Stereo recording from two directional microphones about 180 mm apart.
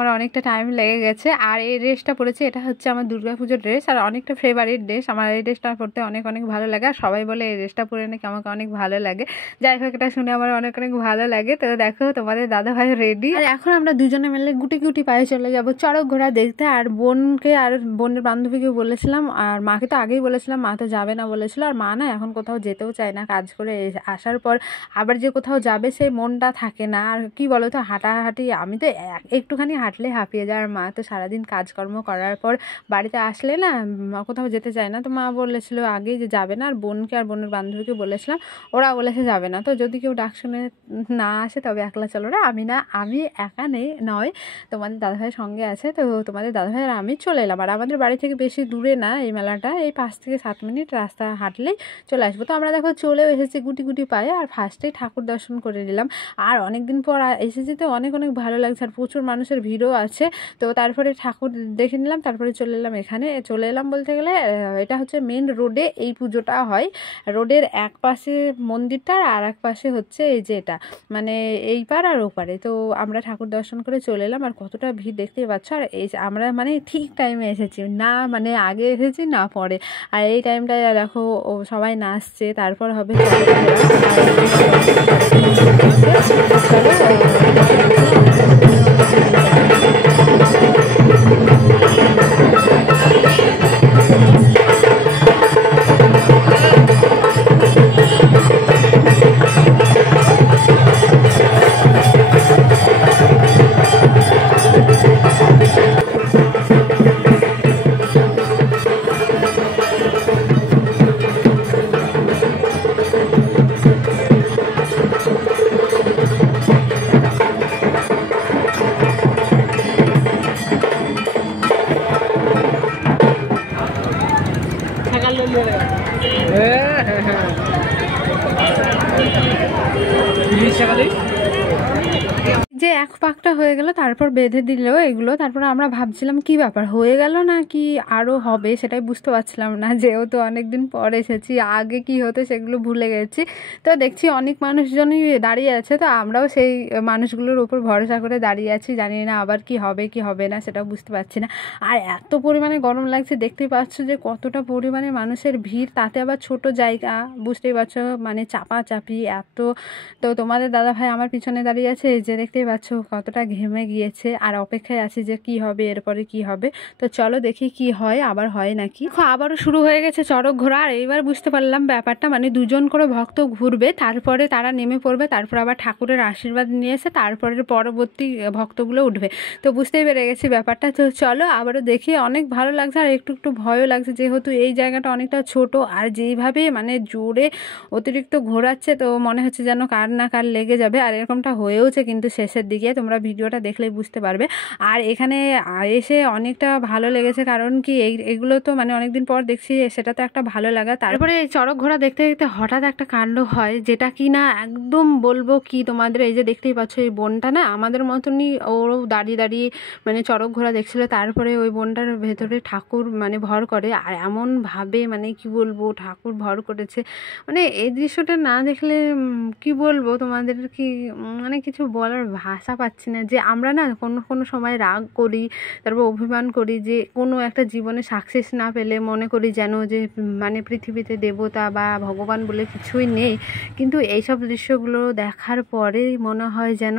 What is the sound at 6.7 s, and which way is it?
A woman's voice, 15° left (ahead or behind).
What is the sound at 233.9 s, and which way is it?
A woman's voice, 20° left (ahead or behind).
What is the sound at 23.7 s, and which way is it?
Speech, 25° left (ahead or behind).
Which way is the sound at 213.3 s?
20° left (ahead or behind).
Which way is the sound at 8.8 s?
10° left (ahead or behind).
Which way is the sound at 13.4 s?
45° left (ahead or behind).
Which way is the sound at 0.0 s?
15° left (ahead or behind).